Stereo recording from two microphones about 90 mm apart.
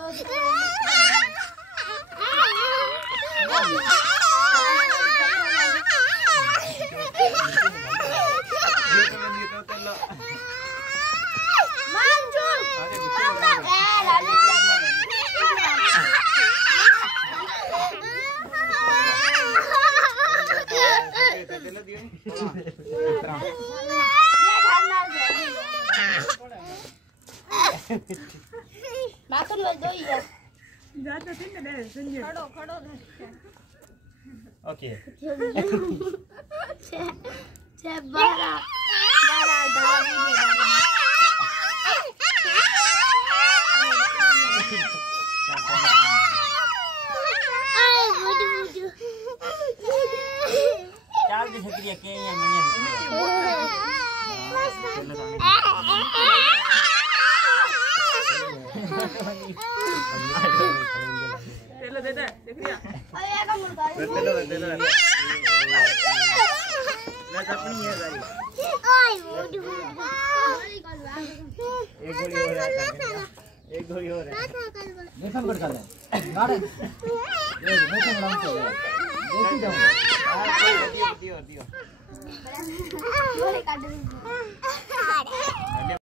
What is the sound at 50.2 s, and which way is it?
Baby cry, centre (ahead or behind).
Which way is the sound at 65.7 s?
35° right (ahead or behind).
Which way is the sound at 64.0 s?
Centre (ahead or behind).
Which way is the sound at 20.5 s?
40° right (ahead or behind).